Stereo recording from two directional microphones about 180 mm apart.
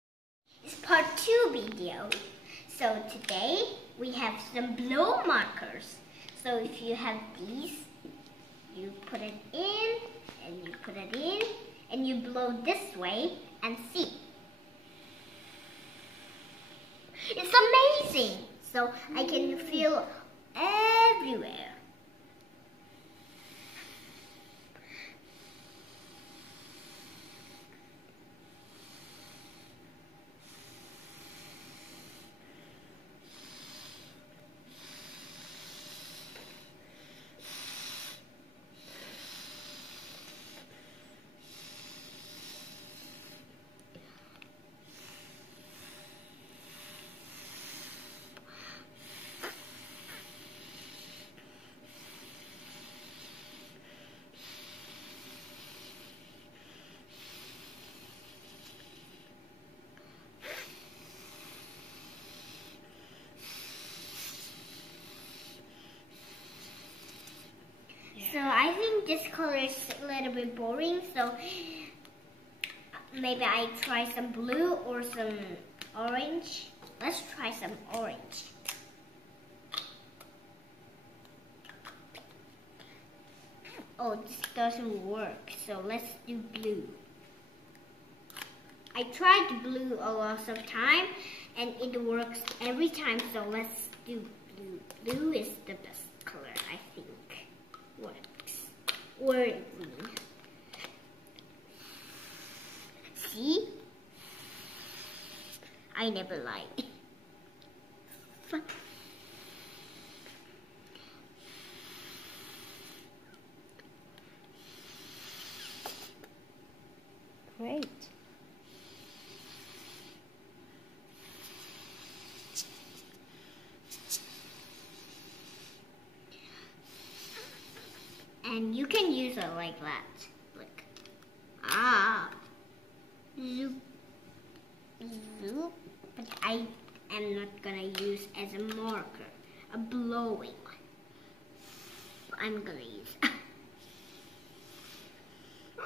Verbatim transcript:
It's part two video. So today we have some blow markers. So if you have these, you put it in and you put it in and you blow this way and see. It's amazing. So I can feel everywhere. So I think this color is a little bit boring, so maybe I try some blue or some orange. Let's try some orange. Oh, this doesn't work, so let's do blue. I tried blue a lot of time and it works every time, so let's do blue. Blue is the best color, I think. Works. Or green. See? I never lied. Fun. Great. And you can use it like that. Look. Ah. Zoop. Zoop. But I am not gonna use as a marker. A blowing one. I'm gonna use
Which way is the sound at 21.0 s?
5° right (ahead or behind).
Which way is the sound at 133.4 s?
Centre (ahead or behind).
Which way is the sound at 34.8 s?
Centre (ahead or behind).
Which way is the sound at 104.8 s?
10° right (ahead or behind).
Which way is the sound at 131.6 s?
Centre (ahead or behind).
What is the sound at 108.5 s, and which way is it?
A woman's voice, 5° right (ahead or behind).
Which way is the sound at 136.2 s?
5° right (ahead or behind).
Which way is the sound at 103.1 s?
10° right (ahead or behind).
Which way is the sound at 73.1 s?
5° right (ahead or behind).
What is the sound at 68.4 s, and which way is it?
A child's voice, 5° right (ahead or behind).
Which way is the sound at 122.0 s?
Centre (ahead or behind).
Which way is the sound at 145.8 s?
10° left (ahead or behind).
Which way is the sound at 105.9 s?
5° right (ahead or behind).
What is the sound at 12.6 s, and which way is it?
A woman's voice, 5° right (ahead or behind).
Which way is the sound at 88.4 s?
5° right (ahead or behind).